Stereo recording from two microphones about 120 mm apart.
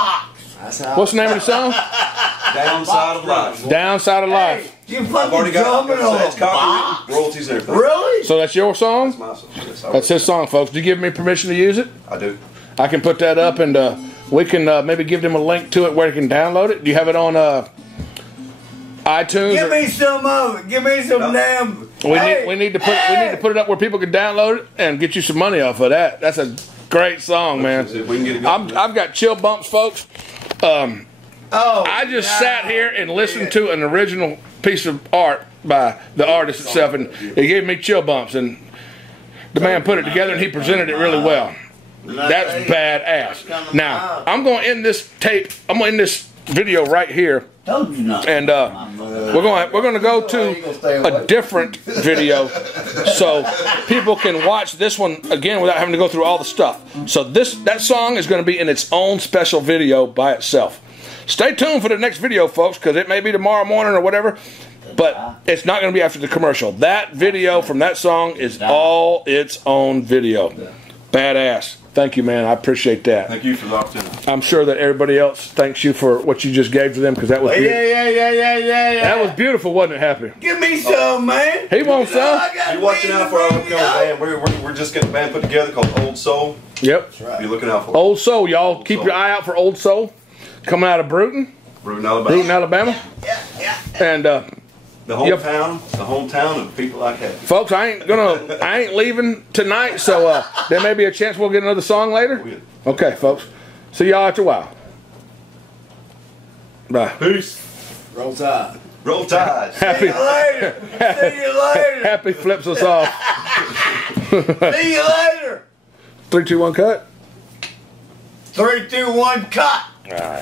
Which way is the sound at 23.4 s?
10° right (ahead or behind).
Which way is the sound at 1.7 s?
10° left (ahead or behind).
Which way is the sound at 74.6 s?
20° right (ahead or behind).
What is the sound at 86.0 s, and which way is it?
Speech, 10° left (ahead or behind).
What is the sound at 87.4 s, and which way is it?
Speech, 5° right (ahead or behind).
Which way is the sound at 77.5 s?
10° left (ahead or behind).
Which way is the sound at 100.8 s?
5° right (ahead or behind).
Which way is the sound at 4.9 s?
15° left (ahead or behind).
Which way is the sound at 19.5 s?
10° left (ahead or behind).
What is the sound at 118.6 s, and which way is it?
A man's voice, centre (ahead or behind).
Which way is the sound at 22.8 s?
5° left (ahead or behind).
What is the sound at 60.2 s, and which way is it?
Speech, centre (ahead or behind).